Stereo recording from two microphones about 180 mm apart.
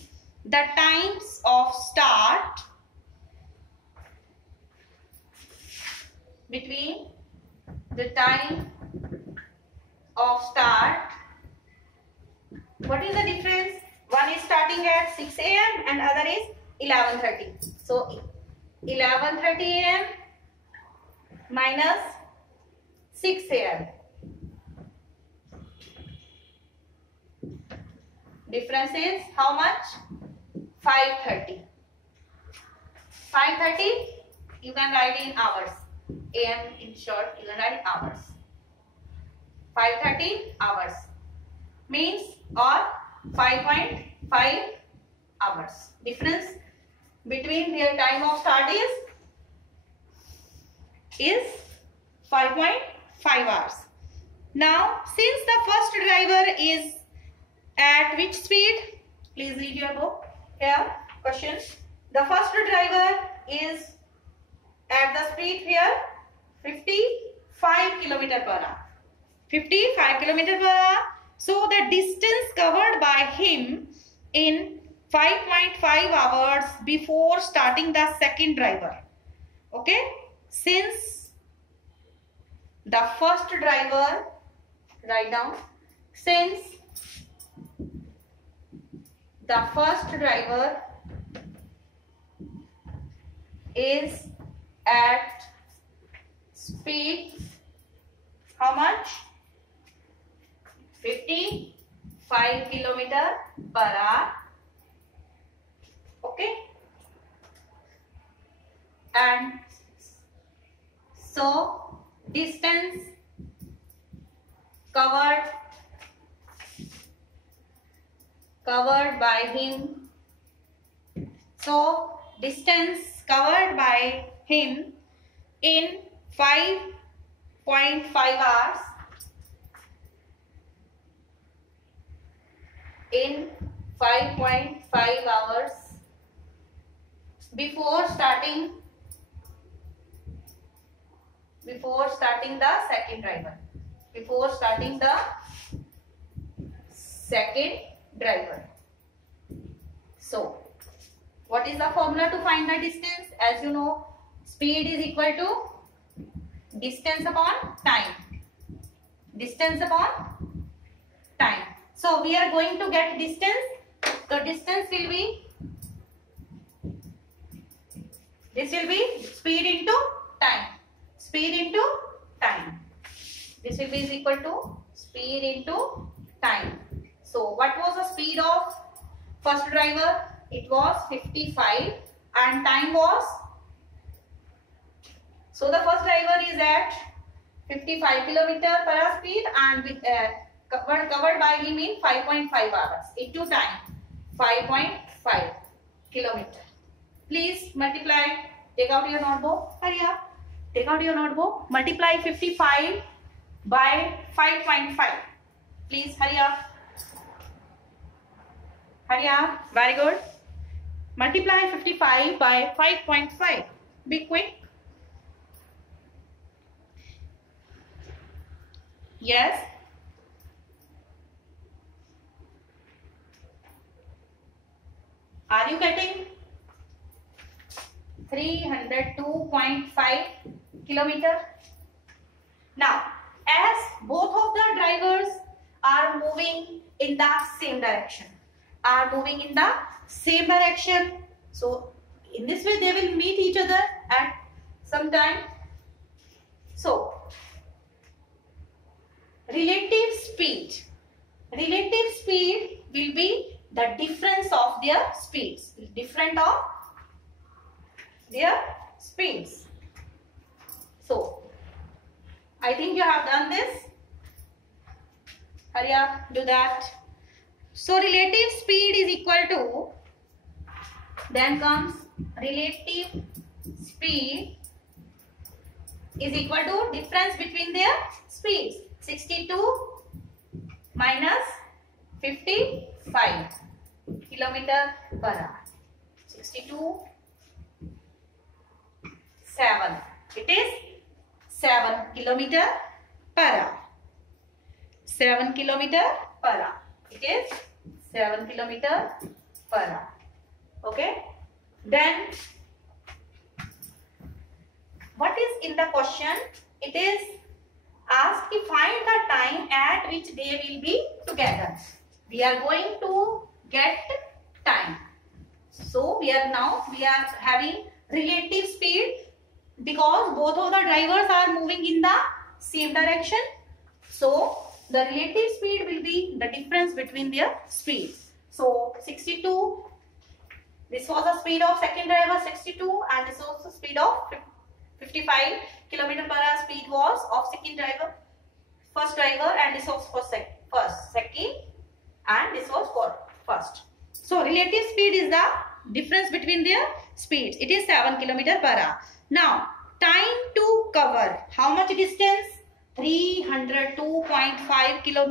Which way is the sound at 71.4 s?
50° left (ahead or behind).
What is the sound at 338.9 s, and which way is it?
A woman's voice, 10° left (ahead or behind).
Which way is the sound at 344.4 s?
35° left (ahead or behind).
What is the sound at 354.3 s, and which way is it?
A child's voice, 50° left (ahead or behind).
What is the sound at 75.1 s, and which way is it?
A woman's voice, 50° left (ahead or behind).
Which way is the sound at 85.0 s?
5° left (ahead or behind).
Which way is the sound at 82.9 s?
45° left (ahead or behind).